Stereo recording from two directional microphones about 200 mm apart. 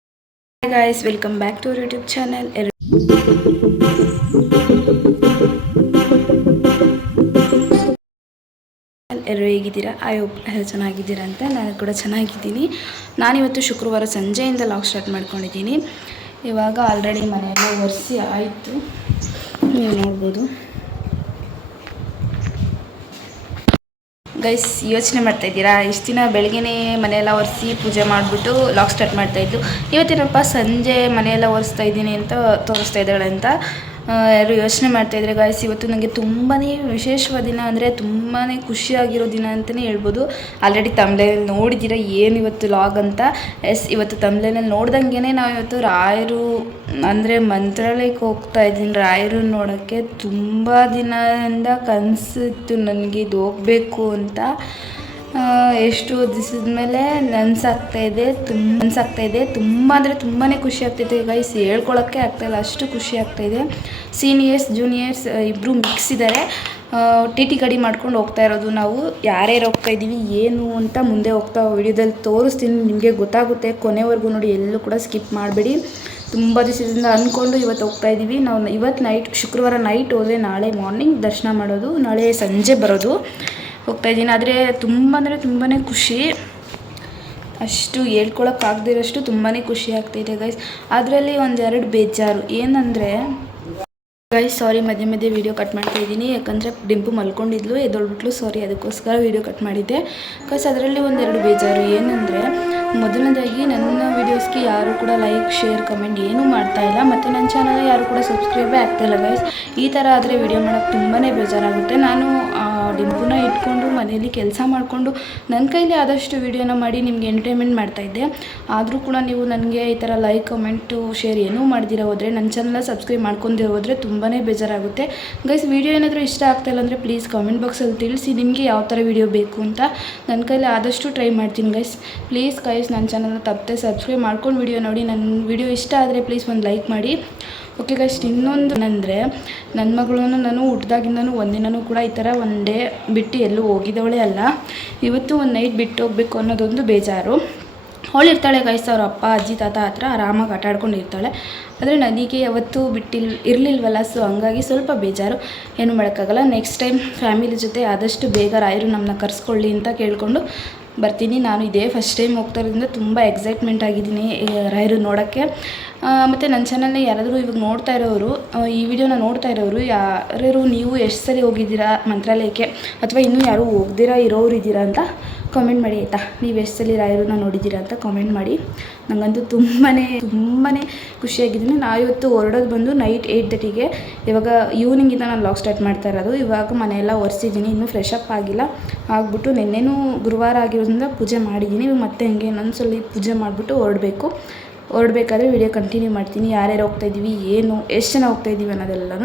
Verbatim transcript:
Hi guys, welcome back to our YouTube channel. ಎಲ್ಲರೂ ಹೇಗಿದ್ದೀರಾ? I hope ಎಲ್ಲ ಚೆನ್ನಾಗಿದ್ದೀರಾ ಅಂತ. ನಾನು ಕೂಡ ಚೆನ್ನಾಗಿದ್ದೀನಿ. ನಾನಿವತ್ತು ಶುಕ್ರವಾರ ಸಂಜೆಯಿಂದ ಲಾಗ್ ಸ್ಟಾರ್ಟ್ ಮಾಡ್ಕೊಂಡಿದ್ದೀನಿ. ಇವಾಗ ಆಲ್ರೆಡಿ ಮನೆಯೆಲ್ಲ ಒರೆಸಿ ಆಯಿತು, ನೀವು ನೋಡ್ಬೋದು. ಗೈಸ್, ಯೋಚನೆ ಮಾಡ್ತಾಯಿದ್ದೀರಾ, ಇಷ್ಟು ದಿನ ಬೆಳಗ್ಗೆನೇ ಮನೆಯೆಲ್ಲ ಒರೆಸಿ ಪೂಜೆ ಮಾಡಿಬಿಟ್ಟು ಲಾಗ್ ಸ್ಟಾರ್ಟ್ ಮಾಡ್ತಾಯಿದ್ದು. ಇವತ್ತೇನಪ್ಪ ಸಂಜೆ ಮನೆಯೆಲ್ಲ ಒರೆಸ್ತಾ ಇದ್ದೀನಿ ಅಂತ ತೋರಿಸ್ತಾ ಇದ್ದಾಳೆ ಅಂತ ಯಾರು ಯೋಚನೆ ಮಾಡ್ತಾಯಿದ್ರೆ ಗಾಯ್ಸ್, ಇವತ್ತು ನನಗೆ ತುಂಬಾ ವಿಶೇಷವಾದ ದಿನ, ಅಂದರೆ ತುಂಬಾ ಖುಷಿಯಾಗಿರೋ ದಿನ ಅಂತಲೇ ಹೇಳ್ಬೋದು. ಆಲ್ರೆಡಿ ತಮ್ಲೇನಲ್ಲಿ ನೋಡಿದ್ದೀರ ಏನು ಇವತ್ತು ಲಾಗ್ ಅಂತ. ಎಸ್, ಇವತ್ತು ತಮ್ಲೇನಲ್ಲಿ ನೋಡ್ದಂಗೆ ನಾವು ಇವತ್ತು ರಾಯರು ಅಂದರೆ ಮಂತ್ರಾಲಯಕ್ಕೆ ಹೋಗ್ತಾ ಇದ್ದೀನಿ. ರಾಯರು ನೋಡೋಕ್ಕೆ ತುಂಬ ದಿನದಿಂದ ಕನಸಿತ್ತು ನನಗೆ ಇದು ಹೋಗಬೇಕು ಅಂತ. ಎಷ್ಟು ದಿವಸದ ಮೇಲೆ ನೆನ್ಸಾಗ್ತಾಯಿದೆ, ತುಂಬ ನೆನ್ಸಾಗ್ತಾಯಿದೆ ತುಂಬ ಅಂದರೆ ತುಂಬಾ ಖುಷಿ ಆಗ್ತೈತೆ ಗೈಸ್, ಹೇಳ್ಕೊಳಕ್ಕೆ ಆಗ್ತಾಯಿಲ್ಲ, ಅಷ್ಟು ಖುಷಿ ಆಗ್ತಾಯಿದೆ. ಸೀನಿಯರ್ಸ್ ಜೂನಿಯರ್ಸ್ ಇಬ್ಬರು ಮಿಕ್ಸ್ ಇದ್ದಾರೆ. ಟಿ ಟಿ ಗಾಡಿ ಮಾಡ್ಕೊಂಡು ಹೋಗ್ತಾ ಇರೋದು ನಾವು. ಯಾರ್ಯಾರು ಹೋಗ್ತಾ ಇದ್ದೀವಿ ಏನು ಅಂತ ಮುಂದೆ ಹೋಗ್ತಾ ವಿಡಿಯೋದಲ್ಲಿ ತೋರಿಸ್ತೀನಿ, ನಿಮಗೆ ಗೊತ್ತಾಗುತ್ತೆ. ಕೊನೆವರೆಗೂ ನೋಡಿ, ಎಲ್ಲೂ ಕೂಡ ಸ್ಕಿಪ್ ಮಾಡಬೇಡಿ. ತುಂಬ ದಿವಸದಿಂದ ಅಂದ್ಕೊಂಡು ಇವತ್ತು ಹೋಗ್ತಾ ಇದ್ದೀವಿ ನಾವು. ಇವತ್ತು ನೈಟ್, ಶುಕ್ರವಾರ ನೈಟ್ ಹೋದರೆ ನಾಳೆ ಮಾರ್ನಿಂಗ್ ದರ್ಶನ ಮಾಡೋದು, ನಾಳೆ ಸಂಜೆ ಬರೋದು ಹೋಗ್ತಾಯಿದ್ದೀನಿ. ಆದರೆ ತುಂಬ ಅಂದರೆ ತುಂಬಾ ಖುಷಿ, ಅಷ್ಟು ಹೇಳ್ಕೊಳಕ್ಕಾಗದಿರೋಷ್ಟು ತುಂಬಾ ಖುಷಿ ಆಗ್ತಾಯಿದೆ ಗೈಸ್. ಅದರಲ್ಲಿ ಒಂದೆರಡು ಬೇಜಾರು ಏನಂದರೆ ಗೈಸ್, ಸಾರಿ ಮಧ್ಯೆ ಮಧ್ಯೆ ವೀಡಿಯೋ ಕಟ್ ಮಾಡ್ತಾಯಿದ್ದೀನಿ, ಯಾಕಂದರೆ ಡಿಂಪು ಮಲ್ಕೊಂಡಿದ್ಲು, ಎದ್ದೊಳ್ಬಿಟ್ಲು, ಸಾರಿ ಅದಕ್ಕೋಸ್ಕರ ವೀಡಿಯೋ ಕಟ್ ಮಾಡಿದ್ದೆ ಗೈಸ್. ಅದರಲ್ಲಿ ಒಂದೆರಡು ಬೇಜಾರು ಏನಂದರೆ, ಮೊದಲನೇದಾಗಿ ನನ್ನ ವೀಡಿಯೋಸ್ಗೆ ಯಾರು ಕೂಡ ಲೈಕ್ ಶೇರ್ ಕಮೆಂಟ್ ಏನೂ ಮಾಡ್ತಾಯಿಲ್ಲ, ಮತ್ತು ನನ್ನ ಚಾನಲ್ ಯಾರು ಕೂಡ ಸಬ್ಸ್ಕ್ರೈಬೇ ಆಗ್ತಾಯಿಲ್ಲ ಗೈಸ್. ಈ ಥರ ಆದರೆ ವೀಡಿಯೋ ಮಾಡೋಕ್ಕೆ ತುಂಬಾ ಬೇಜಾರಾಗುತ್ತೆ. ನಾನು ಡಿಂಪುನ ಇಟ್ಕೊಂಡು ಮನೆಯಲ್ಲಿ ಕೆಲಸ ಮಾಡಿಕೊಂಡು ನನ್ನ ಕೈಲಿ ಆದಷ್ಟು ವೀಡಿಯೋನ ಮಾಡಿ ನಿಮಗೆ ಎಂಟರ್ಟೈನ್ಮೆಂಟ್ ಮಾಡ್ತಾಯಿದ್ದೆ. ಆದರೂ ಕೂಡ ನೀವು ನನಗೆ ಈ ಥರ ಲೈಕ್ ಕಮೆಂಟು ಶೇರ್ ಏನೂ ಮಾಡ್ದಿರೋ ಹೋದರೆ, ನನ್ನ ಚಾನಲ್ನ ಸಬ್ಸ್ಕ್ರೈಬ್ ಮಾಡ್ಕೊಂಡಿರೋ ಹೋದರೆ ತುಂಬಾ ಬೇಜಾರಾಗುತ್ತೆ ಗೈಸ್. ವೀಡಿಯೋ ಏನಾದರೂ ಇಷ್ಟ ಆಗ್ತಾಯಿಲ್ಲ ಅಂದರೆ ಪ್ಲೀಸ್ ಕಾಮೆಂಟ್ ಬಾಕ್ಸಲ್ಲಿ ತಿಳಿಸಿ ನಿಮಗೆ ಯಾವ ಥರ ವೀಡಿಯೋ ಬೇಕು ಅಂತ. ನನ್ನ ಕೈಲಿ ಆದಷ್ಟು ಟ್ರೈ ಮಾಡ್ತೀನಿ ಗೈಸ್. ಪ್ಲೀಸ್ ಗೈಸ್, ನನ್ನ ಚಾನಲ್ನ ತಪ್ಪದೆ ಸಬ್ಸ್ಕ್ರೈಬ್ ಮಾಡ್ಕೊಂಡು ವೀಡಿಯೋ ನೋಡಿ. ನನ್ನ ವೀಡಿಯೋ ಇಷ್ಟ ಆದರೆ ಪ್ಲೀಸ್ ಒಂದು ಲೈಕ್ ಮಾಡಿ. ಓಕೆ ಗೈಸ್, ಇನ್ನೊಂದು ಏನಂದರೆ, ನನ್ನ ಮಗಳನ್ನು ನಾನು ಹುಟ್ಟಿದಾಗಿಂದನೂ ಒಂದಿನೂ ಕೂಡ ಈ ಥರ ಒನ್ ಡೇ ಬಿಟ್ಟು ಎಲ್ಲೂ ಹೋಗಿದ್ದವಳೇ ಅಲ್ಲ. ಇವತ್ತು ಒಂದು ನೈಟ್ ಬಿಟ್ಟು ಹೋಗಬೇಕು ಅನ್ನೋದೊಂದು ಬೇಜಾರು. ಅವಳು ಇರ್ತಾಳೆ ಗೈಸ್, ಅವ್ರ ಅಪ್ಪ ಅಜ್ಜಿ ತಾತ ಹತ್ರ ಆರಾಮಾಗಿ ಆಟ ಆಡ್ಕೊಂಡು ಇರ್ತಾಳೆ. ಆದರೆ ನನಗೆ ಯಾವತ್ತೂ ಬಿಟ್ಟಿಲ್ ಇರಲಿಲ್ವಲ್ಲ, ಸೊ ಹಂಗಾಗಿ ಸ್ವಲ್ಪ ಬೇಜಾರು. ಏನು ಮಾಡೋಕ್ಕಾಗಲ್ಲ. ನೆಕ್ಸ್ಟ್ ಟೈಮ್ ಫ್ಯಾಮಿಲಿ ಜೊತೆ ಆದಷ್ಟು ಬೇಗ ರಾಯರು ನಮ್ಮನ್ನ ಕರೆಸ್ಕೊಳ್ಳಿ ಅಂತ ಕೇಳಿಕೊಂಡು ಬರ್ತೀನಿ. ನಾನು ಇದೇ ಫಸ್ಟ್ ಟೈಮ್ ಹೋಗ್ತಾ ಇರೋದ್ರಿಂದ ತುಂಬ ಎಕ್ಸೈಟ್ಮೆಂಟ್ ಆಗಿದ್ದೀನಿ ರಾಯರು ನೋಡೋಕ್ಕೆ. ಮತ್ತು ನನ್ನ ಚಾನಲ್ನ ಯಾರಾದರೂ ಇವಾಗ ನೋಡ್ತಾ ಇರೋರು, ಈ ವಿಡಿಯೋನ ನೋಡ್ತಾ ಇರೋರು, ಯಾರ್ಯಾರು ನೀವು ಎಷ್ಟು ಸರಿ ಹೋಗಿದ್ದೀರಾ ಮಂತ್ರಾಲಯಕ್ಕೆ, ಅಥವಾ ಇನ್ನೂ ಯಾರೂ ಹೋಗ್ದಿರಾ ಇರೋರು ಇದ್ದೀರಾ ಅಂತ ಕಾಮೆಂಟ್ ಮಾಡಿ ಆಯಿತಾ. ನೀವು ಎಷ್ಟು ಸಲ ರಾಯರನ್ನ ನೋಡಿದ್ದೀರಾ ಅಂತ ಕಾಮೆಂಟ್ ಮಾಡಿ. ನನಗಂತೂ ತುಂಬಾ ತುಂಬಾ ಖುಷಿಯಾಗಿದ್ದೀನಿ. ನಾ ಇವತ್ತು ಹೊರಡೋದು ಬಂದು ನೈಟ್ ಏಯ್ಟ್ ತರ್ಟಿಗೆ. ಇವಾಗ ಈವ್ನಿಂಗಿಂದ ನಾನು ಲಾಗ್ ಸ್ಟಾರ್ಟ್ ಮಾಡ್ತಾ ಇರೋದು. ಇವಾಗ ಮನೆಯೆಲ್ಲ ಒರೆಸಿದ್ದೀನಿ, ಇನ್ನೂ ಫ್ರೆಶ್ ಅಪ್ ಆಗಿಲ್ಲ. ಆಗಿಬಿಟ್ಟು ನಿನ್ನೆನೂ ಗುರುವಾರ ಆಗಿರೋದ್ರಿಂದ ಪೂಜೆ ಮಾಡಿದ್ದೀನಿ. ಮತ್ತೆ ಹಂಗೆ ಇನ್ನೊಂದ್ಸಲ ಪೂಜೆ ಮಾಡಿಬಿಟ್ಟು ಹೊರಡಬೇಕು. ಹೊರಡಬೇಕಾದ್ರೆ ವಿಡಿಯೋ ಕಂಟಿನ್ಯೂ ಮಾಡ್ತೀನಿ. ಯಾರ್ಯಾರು ಹೋಗ್ತಾಯಿದ್ದೀವಿ, ಏನು ಎಷ್ಟು ಜನ ಹೋಗ್ತಾಯಿದ್ದೀವಿ ಅನ್ನೋದೆಲ್ಲನೂ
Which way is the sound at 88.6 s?
Centre (ahead or behind).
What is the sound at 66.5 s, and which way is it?
Speech, centre (ahead or behind).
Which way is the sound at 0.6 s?
Centre (ahead or behind).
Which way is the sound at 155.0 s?
Centre (ahead or behind).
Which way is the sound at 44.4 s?
Centre (ahead or behind).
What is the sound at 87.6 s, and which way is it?
Speech, centre (ahead or behind).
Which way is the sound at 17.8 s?
25° right (ahead or behind).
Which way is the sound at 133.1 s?
Centre (ahead or behind).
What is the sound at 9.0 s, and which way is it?
A woman's voice, centre (ahead or behind).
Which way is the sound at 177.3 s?
5° left (ahead or behind).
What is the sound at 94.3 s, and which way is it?
A woman's voice, centre (ahead or behind).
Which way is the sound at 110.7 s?
Centre (ahead or behind).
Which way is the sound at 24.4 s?
Centre (ahead or behind).